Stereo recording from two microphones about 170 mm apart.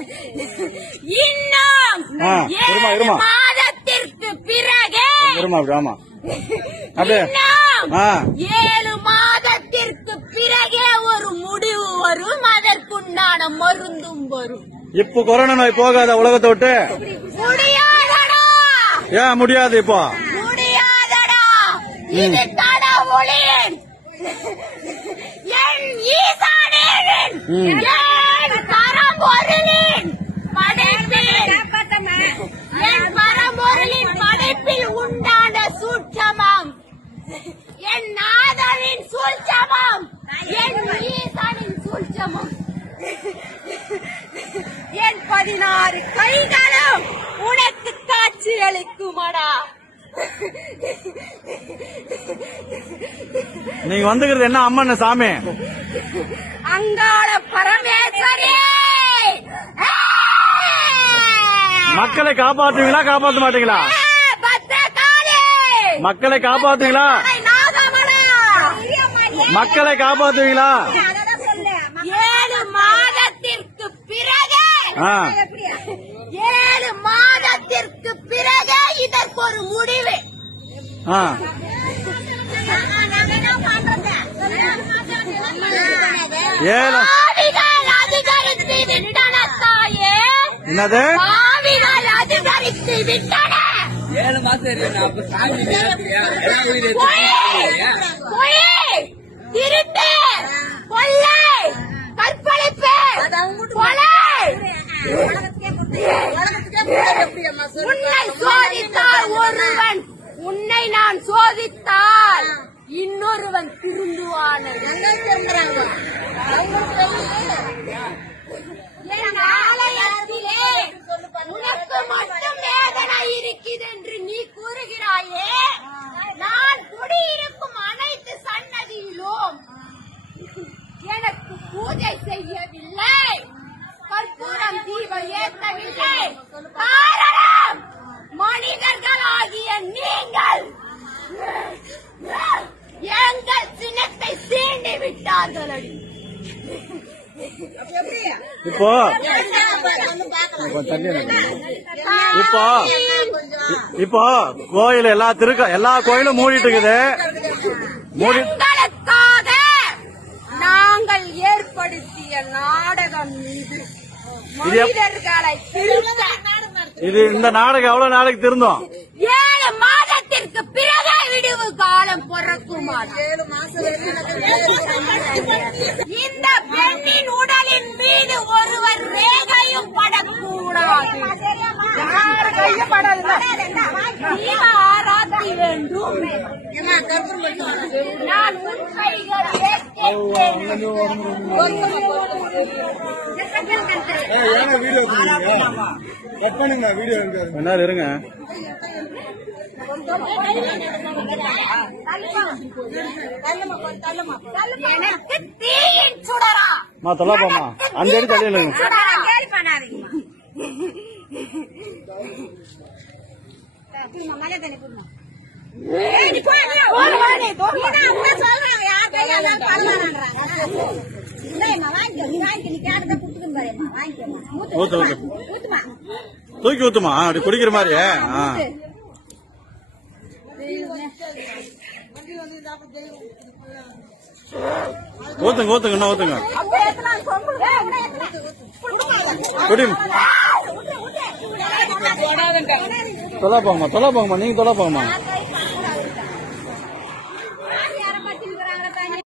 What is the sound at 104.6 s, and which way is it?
Vehicle, 75° right (ahead or behind).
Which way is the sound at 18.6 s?
20° left (ahead or behind).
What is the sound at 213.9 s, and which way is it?
Speech, 70° right (ahead or behind).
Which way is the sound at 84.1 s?
80° right.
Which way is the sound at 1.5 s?
Centre (ahead or behind).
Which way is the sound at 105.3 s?
75° right (ahead or behind).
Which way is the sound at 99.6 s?
Centre (ahead or behind).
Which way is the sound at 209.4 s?
90° right.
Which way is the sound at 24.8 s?
20° left (ahead or behind).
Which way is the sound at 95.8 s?
90° right.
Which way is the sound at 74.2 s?
20° right (ahead or behind).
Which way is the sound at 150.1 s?
90° left.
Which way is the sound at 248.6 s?
50° right (ahead or behind).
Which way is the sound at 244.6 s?
30° right (ahead or behind).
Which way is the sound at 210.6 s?
10° left (ahead or behind).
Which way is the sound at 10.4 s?
15° left (ahead or behind).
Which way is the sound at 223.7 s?
60° right (ahead or behind).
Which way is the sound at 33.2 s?
10° left (ahead or behind).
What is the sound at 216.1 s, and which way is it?
Speech, 70° right (ahead or behind).